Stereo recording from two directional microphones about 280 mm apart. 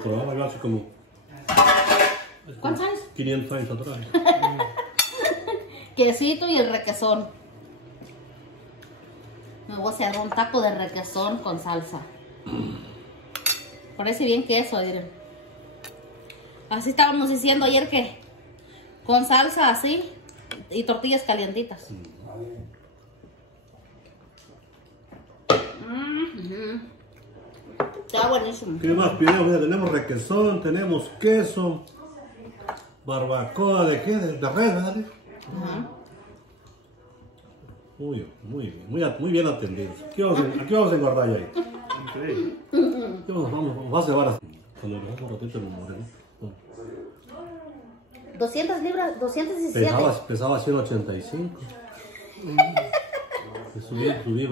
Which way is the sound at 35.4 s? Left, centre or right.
Left.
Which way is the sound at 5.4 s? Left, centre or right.
Centre.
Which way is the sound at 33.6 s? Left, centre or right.
Centre.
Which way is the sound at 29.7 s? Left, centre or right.
Centre.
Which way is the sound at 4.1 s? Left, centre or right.
Centre.